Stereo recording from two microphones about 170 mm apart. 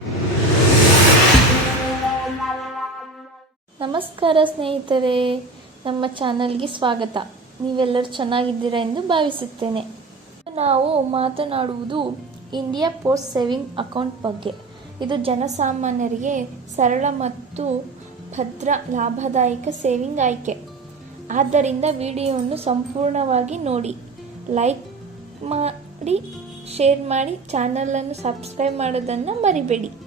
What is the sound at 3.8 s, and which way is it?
A woman's voice, 30° right (ahead or behind).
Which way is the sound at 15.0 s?
30° right (ahead or behind).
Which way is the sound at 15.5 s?
45° right (ahead or behind).